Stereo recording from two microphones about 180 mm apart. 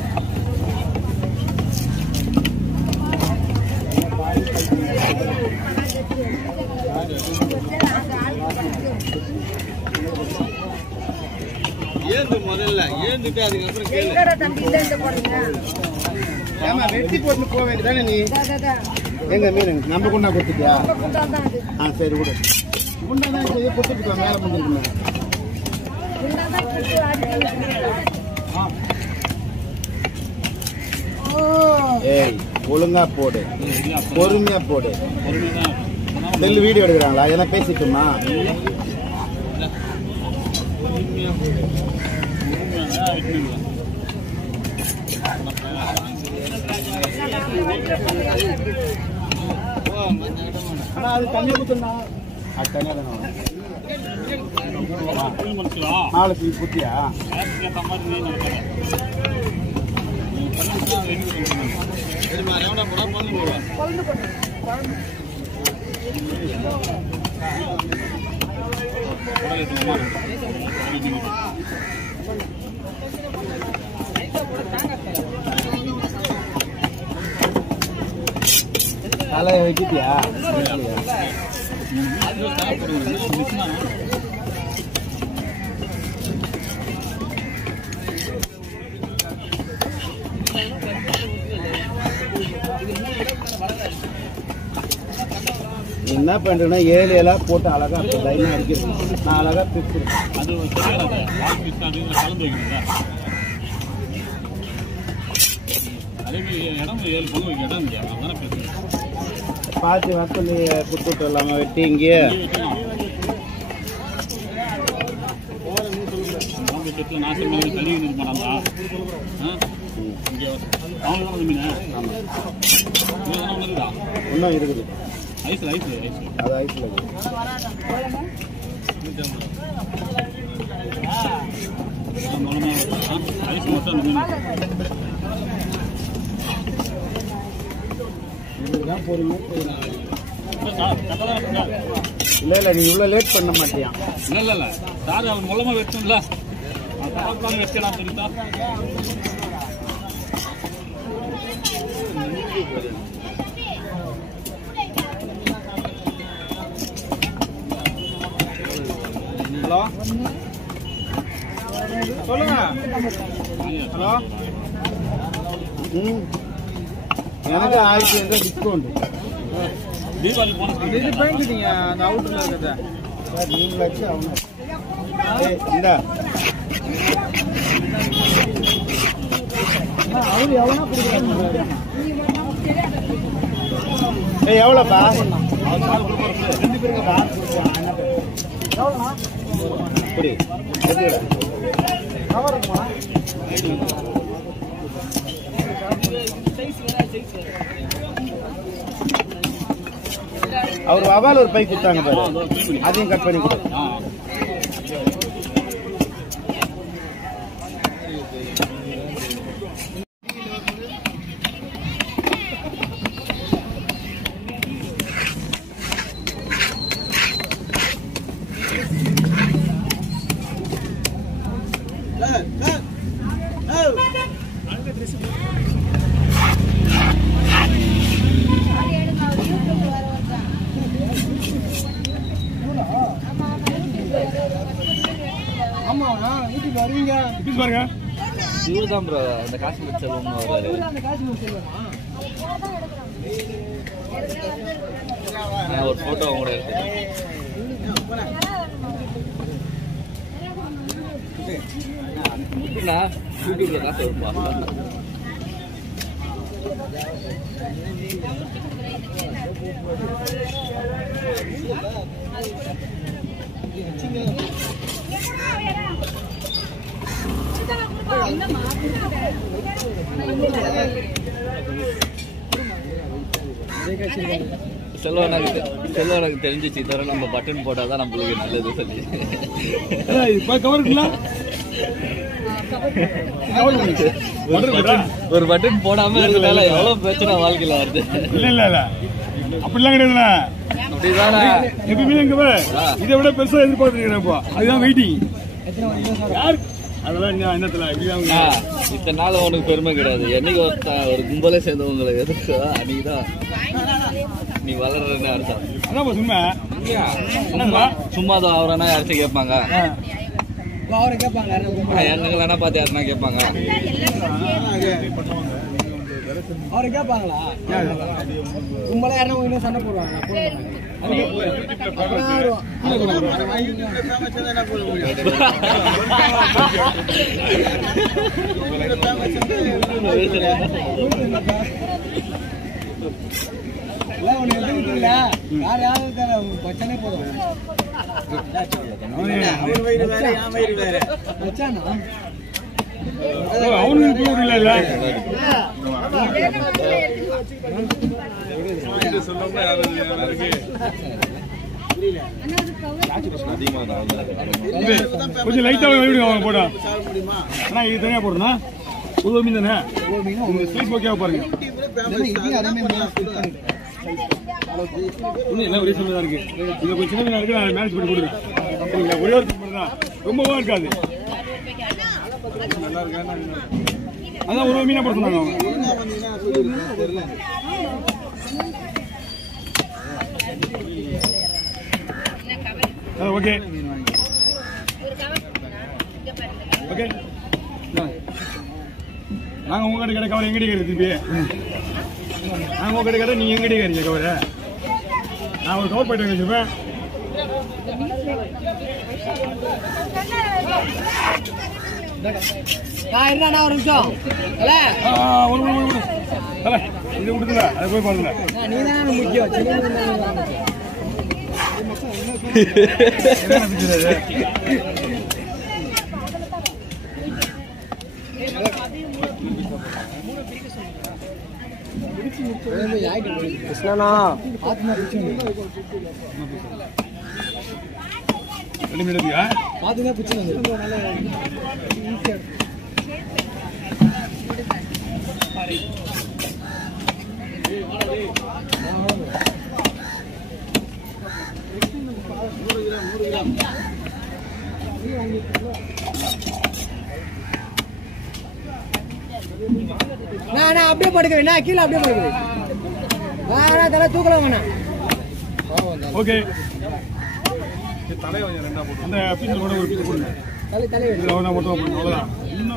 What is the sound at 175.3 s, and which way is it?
Speech, 40° left (ahead or behind).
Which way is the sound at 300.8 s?
45° right (ahead or behind).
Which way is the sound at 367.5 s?
10° left (ahead or behind).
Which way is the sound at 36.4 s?
30° left (ahead or behind).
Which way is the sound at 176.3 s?
50° right (ahead or behind).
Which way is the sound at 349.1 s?
15° left (ahead or behind).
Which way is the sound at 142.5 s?
35° left (ahead or behind).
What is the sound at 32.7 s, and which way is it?
Speech, 40° left (ahead or behind).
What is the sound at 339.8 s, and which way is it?
Speech, 50° left (ahead or behind).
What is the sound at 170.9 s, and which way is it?
Speech, 25° left (ahead or behind).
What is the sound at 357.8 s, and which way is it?
Speech, 15° left (ahead or behind).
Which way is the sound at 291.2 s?
25° right (ahead or behind).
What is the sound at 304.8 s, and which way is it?
Speech, 50° right (ahead or behind).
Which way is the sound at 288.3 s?
5° left (ahead or behind).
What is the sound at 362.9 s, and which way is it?
Chopping, 55° left (ahead or behind).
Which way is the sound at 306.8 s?
50° right (ahead or behind).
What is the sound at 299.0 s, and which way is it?
Speech, 40° right (ahead or behind).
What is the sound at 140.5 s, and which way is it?
Speech, 35° right (ahead or behind).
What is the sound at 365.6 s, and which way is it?
Speech, 25° left (ahead or behind).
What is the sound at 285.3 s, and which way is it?
A man's voice, 25° right (ahead or behind).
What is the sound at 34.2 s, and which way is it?
Speech, 40° left (ahead or behind).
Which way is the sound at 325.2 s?
50° right (ahead or behind).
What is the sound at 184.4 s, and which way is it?
Speech, 40° left (ahead or behind).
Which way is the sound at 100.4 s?
20° right (ahead or behind).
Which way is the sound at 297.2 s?
5° right (ahead or behind).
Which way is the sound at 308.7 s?
30° right (ahead or behind).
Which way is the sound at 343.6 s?
Centre (ahead or behind).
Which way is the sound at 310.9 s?
65° right (ahead or behind).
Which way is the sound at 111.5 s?
35° left (ahead or behind).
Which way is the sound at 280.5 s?
15° left (ahead or behind).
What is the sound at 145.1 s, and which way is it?
Speech, 20° right (ahead or behind).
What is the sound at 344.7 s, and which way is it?
Speech, 45° right (ahead or behind).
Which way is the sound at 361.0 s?
5° left (ahead or behind).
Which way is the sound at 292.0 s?
10° right (ahead or behind).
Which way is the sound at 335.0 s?
60° right (ahead or behind).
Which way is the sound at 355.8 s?
Centre (ahead or behind).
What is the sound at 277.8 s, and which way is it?
Speech, 40° right (ahead or behind).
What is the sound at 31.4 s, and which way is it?
Speech, 50° right (ahead or behind).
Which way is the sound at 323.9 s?
55° left (ahead or behind).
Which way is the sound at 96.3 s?
30° left (ahead or behind).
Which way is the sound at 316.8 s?
60° right (ahead or behind).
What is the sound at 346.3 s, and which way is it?
Speech, 60° right (ahead or behind).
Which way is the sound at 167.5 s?
30° left (ahead or behind).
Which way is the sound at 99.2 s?
25° left (ahead or behind).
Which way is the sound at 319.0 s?
60° right (ahead or behind).